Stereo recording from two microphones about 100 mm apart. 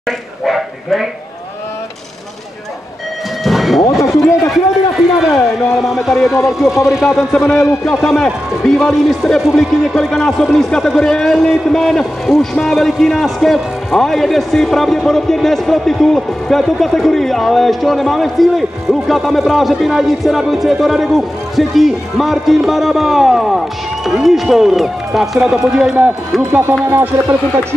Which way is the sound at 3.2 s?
Centre (ahead or behind).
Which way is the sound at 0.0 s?
Centre (ahead or behind).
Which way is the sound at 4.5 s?
5° right (ahead or behind).